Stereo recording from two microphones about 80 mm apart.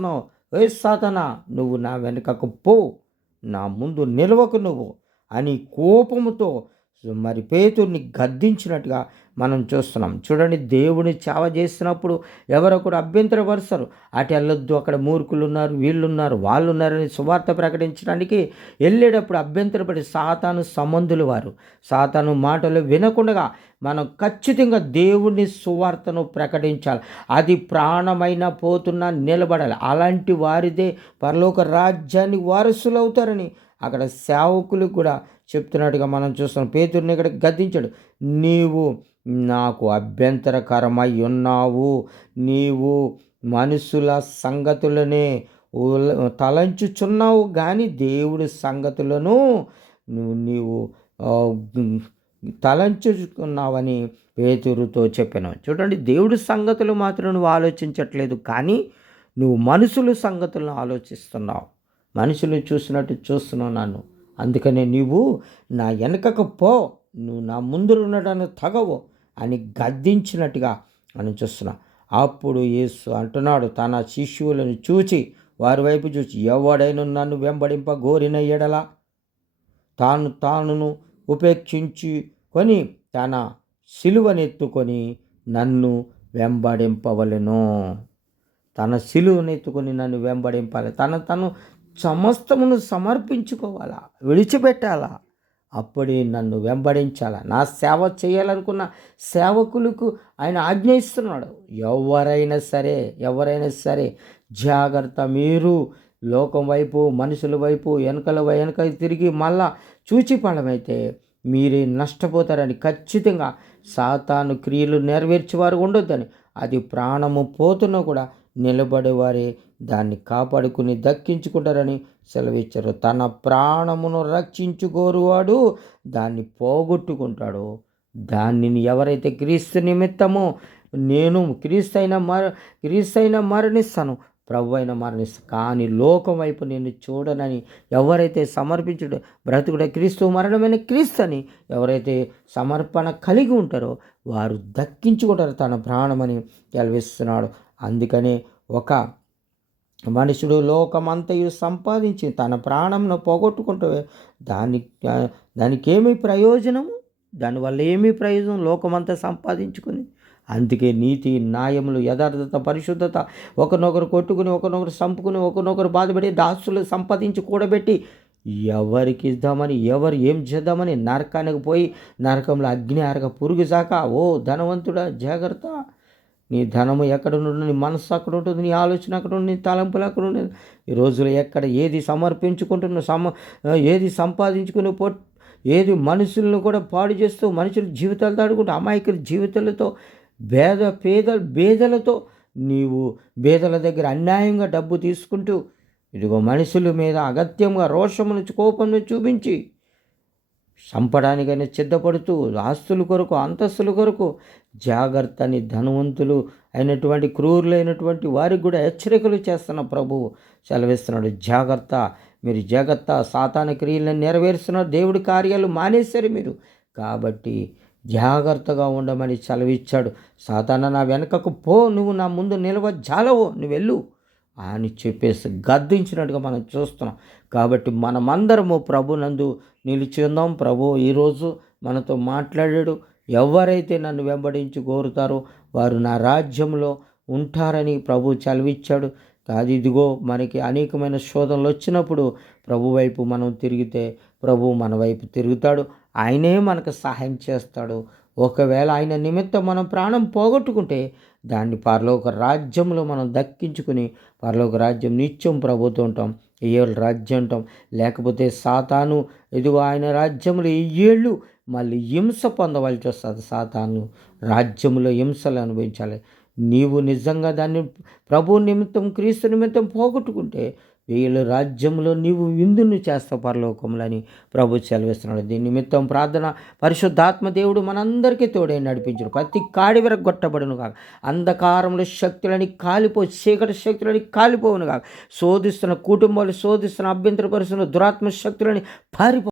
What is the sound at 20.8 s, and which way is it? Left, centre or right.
Speech, centre.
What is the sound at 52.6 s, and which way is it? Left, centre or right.
Speech, right.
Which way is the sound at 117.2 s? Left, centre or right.
Right.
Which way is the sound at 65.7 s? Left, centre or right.
Right.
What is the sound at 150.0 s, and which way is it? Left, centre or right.
Speech, right.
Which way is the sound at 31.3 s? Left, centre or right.
Right.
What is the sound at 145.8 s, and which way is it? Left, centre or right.
Speech, right.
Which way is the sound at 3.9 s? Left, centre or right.
Right.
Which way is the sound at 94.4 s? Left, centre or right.
Right.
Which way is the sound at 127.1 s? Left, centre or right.
Centre.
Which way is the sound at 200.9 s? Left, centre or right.
Centre.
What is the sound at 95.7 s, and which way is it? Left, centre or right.
Speech, right.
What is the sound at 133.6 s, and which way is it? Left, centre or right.
Speech, right.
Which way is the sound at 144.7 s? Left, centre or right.
Right.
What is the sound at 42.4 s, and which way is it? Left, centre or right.
Speech, right.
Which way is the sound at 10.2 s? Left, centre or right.
Right.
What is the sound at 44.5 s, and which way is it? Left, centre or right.
Speech, right.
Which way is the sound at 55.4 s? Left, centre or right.
Centre.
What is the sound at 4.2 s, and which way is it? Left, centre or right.
Speech, right.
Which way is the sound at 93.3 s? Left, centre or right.
Right.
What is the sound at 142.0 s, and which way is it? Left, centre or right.
Speech, right.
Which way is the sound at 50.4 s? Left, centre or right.
Right.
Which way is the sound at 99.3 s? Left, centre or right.
Right.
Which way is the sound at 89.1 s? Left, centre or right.
Right.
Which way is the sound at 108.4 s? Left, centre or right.
Right.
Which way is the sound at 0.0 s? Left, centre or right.
Centre.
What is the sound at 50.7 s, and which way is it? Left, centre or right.
Speech, right.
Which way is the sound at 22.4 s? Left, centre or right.
Centre.